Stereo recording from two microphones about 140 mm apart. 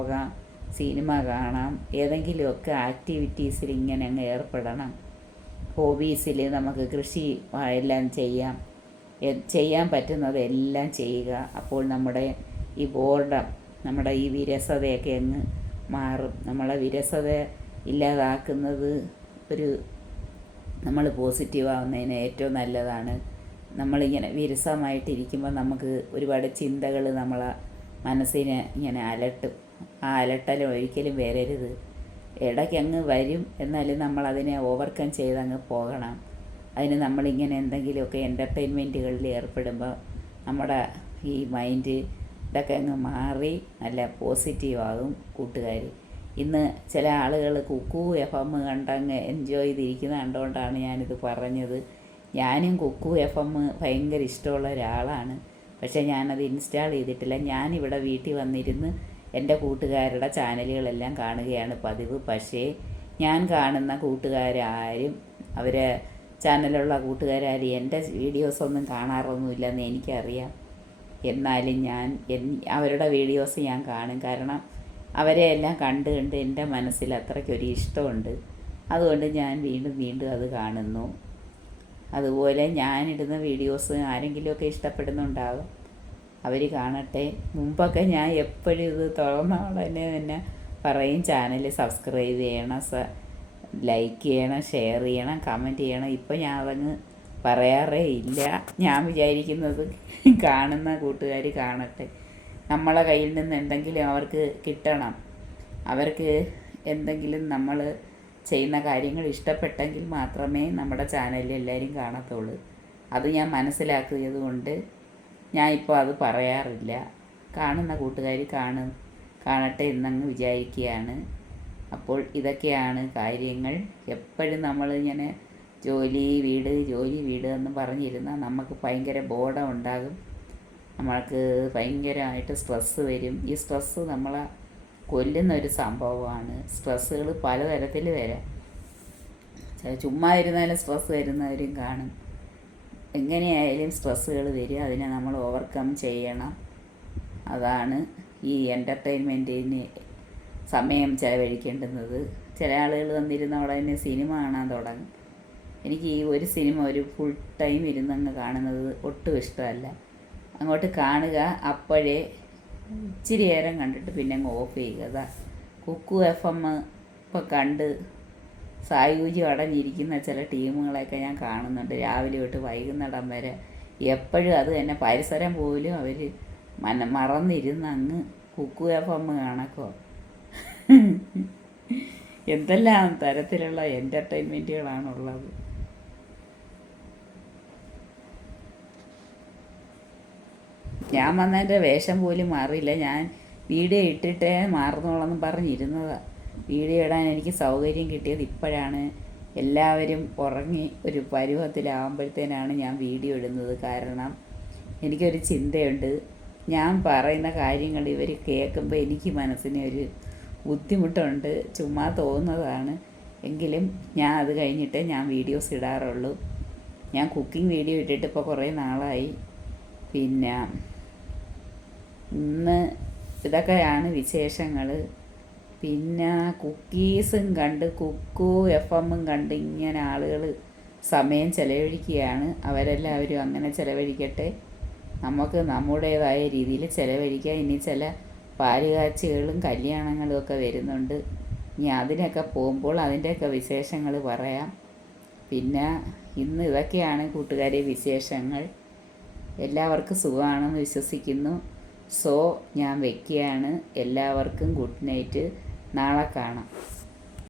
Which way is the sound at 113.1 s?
25° right (ahead or behind).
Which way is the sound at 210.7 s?
20° right (ahead or behind).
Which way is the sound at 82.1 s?
20° right (ahead or behind).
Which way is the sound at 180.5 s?
25° right (ahead or behind).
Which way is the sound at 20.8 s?
15° right (ahead or behind).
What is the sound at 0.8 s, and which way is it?
Speech, 15° right (ahead or behind).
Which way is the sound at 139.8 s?
25° right (ahead or behind).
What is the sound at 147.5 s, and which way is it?
Speech, 25° right (ahead or behind).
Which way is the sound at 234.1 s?
20° right (ahead or behind).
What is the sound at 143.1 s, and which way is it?
Speech, 25° right (ahead or behind).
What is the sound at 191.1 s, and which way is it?
Speech, 20° right (ahead or behind).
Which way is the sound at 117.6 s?
25° right (ahead or behind).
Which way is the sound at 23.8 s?
15° right (ahead or behind).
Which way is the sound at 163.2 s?
25° right (ahead or behind).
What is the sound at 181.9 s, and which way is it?
A woman's voice, 25° right (ahead or behind).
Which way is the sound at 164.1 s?
25° right (ahead or behind).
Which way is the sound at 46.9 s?
20° right (ahead or behind).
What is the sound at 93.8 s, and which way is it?
Speech, 15° right (ahead or behind).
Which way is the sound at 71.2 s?
20° right (ahead or behind).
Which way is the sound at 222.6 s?
20° right (ahead or behind).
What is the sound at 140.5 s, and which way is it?
Speech, 25° right (ahead or behind).